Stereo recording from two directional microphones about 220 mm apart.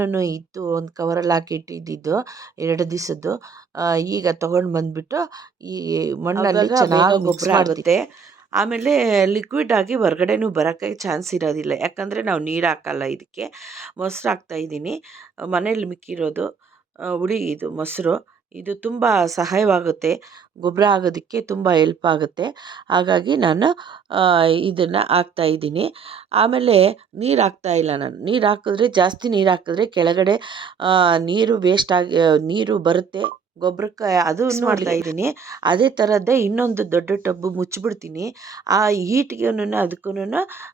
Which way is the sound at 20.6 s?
20° right (ahead or behind).